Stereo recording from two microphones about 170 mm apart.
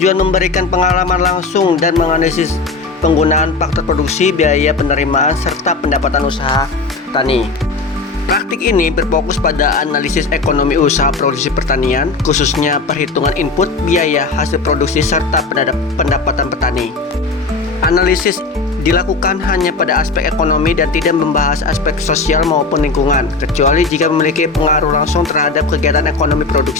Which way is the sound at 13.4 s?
45° left (ahead or behind).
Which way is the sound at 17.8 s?
65° left (ahead or behind).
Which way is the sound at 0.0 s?
45° left (ahead or behind).